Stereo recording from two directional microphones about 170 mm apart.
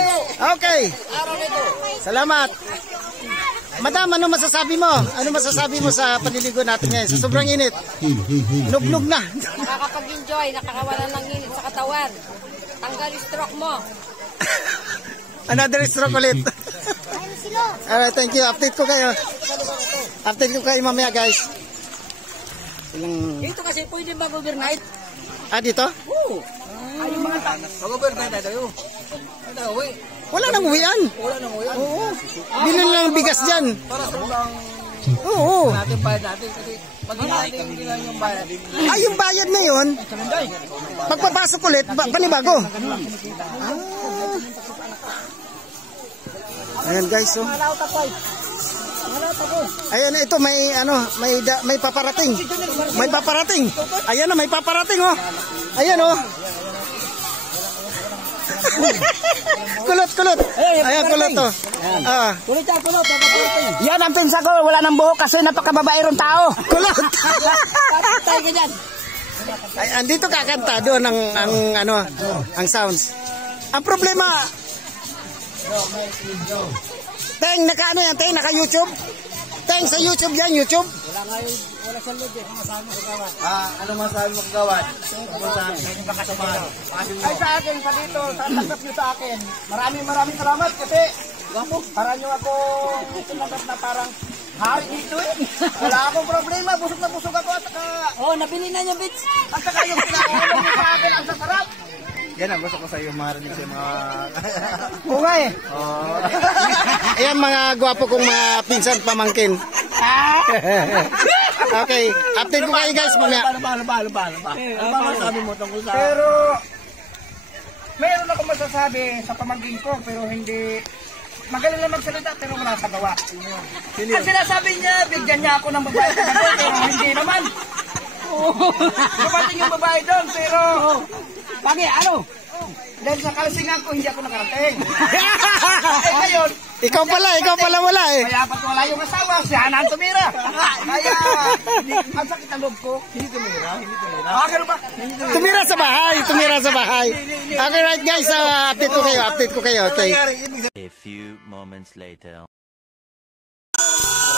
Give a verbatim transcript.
Okay. Salamat. Madam, ano masasabi mo? Ano masasabi mo sa panliligo natin ngayon? Sa sobrang init. Nug-nug na. Nakakapag-enjoy, nakakawala ng init sa katawan. Tanggal stroke mo. Another stroke ulit. Alright, thank you. Update ko kayo. Update ko kayo mamaya, guys. Ilang... Ito kasi pwede mag-overnight. Ah, dito? Oo. Ay, yung mga tanas. Mag-overnight tayo. Ano, uwi? Wala nang uwian. Wala nang uwian. Oo. Bilhin lang bigas dyan. Para sa lang... Oo. Natin bayad natin kasi pag natin yung bayad. Ah, yung bayad na yun, pagpapasok ulit, panibago. Ah. Ayan guys, so. Ayan, ito may ano, may da, may paparating. May paparating. Ayan na, may paparating oh. Ayan oh. Kulot, kulot. Ayan, kulot to. Ah. Kulot yan, kulot. Yan ang pinsa ko, wala nang buhok kasi napakababairong tao. Kulot. Tayo ka dyan. Ay, andito kakanta doon ang, ang ano, ang sounds. Ang problema, Teng, naka ano yan, Teng, naka YouTube? Teng, sa YouTube yan, YouTube? Wala nga yun, wala sa load eh, masabi mo kagawad. Ah, ano masabi mo kagawad? Kung makasamahan. Ay sa akin, pa dito, sa tanggap nyo sa akin, maraming maraming salamat kasi, para nyo ako sinagap na parang hari dito eh. Wala akong problema, busog na busog ako at saka... Oo, oh, nabili na niya, bitch. At saka yung pinakaulong nyo sa akin, ang sasarap. Yan ang gusto ko sa iyo marinig sa mga... Oo nga eh. Oh. Ayan mga gwapo kong mga pinsan pamangkin. Okay, update ko kayo guys mamaya. Ano ba, ano ba, ano ba, ano ba? Ano ba masasabi mo tungkol sa... Pero, meron ako masasabi sa pamangkin ko pero hindi... Magaling lang magsalita pero wala sa gawa. Ang sinasabi niya, bigyan niya ako ng babae sa gawa pero hindi naman. Kapating yung babae doon pero... Bagay, ano? Dahil sa kalasingan ko, hindi ako nakarating. Eh ngayon... Ikaw pala, ikaw pala wala eh. Kaya pat wala yung asawa, siya na ang tumira. Kaya, ang sakit ang loob ko, hindi tumira, hindi tumira. Ah, ganun ba? Tumira sa bahay, tumira sa bahay. Okay right guys, uh, update ko kayo, update ko kayo. Okay. A few moments later.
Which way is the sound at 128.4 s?
35° right (ahead or behind).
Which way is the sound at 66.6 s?
25° left (ahead or behind).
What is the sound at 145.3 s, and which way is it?
A man's voice, 10° left (ahead or behind).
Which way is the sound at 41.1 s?
15° left (ahead or behind).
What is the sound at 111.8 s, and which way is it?
A man's voice, centre (ahead or behind).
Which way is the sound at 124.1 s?
5° left (ahead or behind).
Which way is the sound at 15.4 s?
5° left (ahead or behind).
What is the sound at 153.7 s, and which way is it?
Music, 45° left (ahead or behind).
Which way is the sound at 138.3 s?
5° left (ahead or behind).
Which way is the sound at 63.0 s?
Centre (ahead or behind).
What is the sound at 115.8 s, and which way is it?
A man's voice, 5° left (ahead or behind).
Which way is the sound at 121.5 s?
5° left (ahead or behind).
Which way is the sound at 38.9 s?
10° left (ahead or behind).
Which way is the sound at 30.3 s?
10° left (ahead or behind).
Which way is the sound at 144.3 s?
Centre (ahead or behind).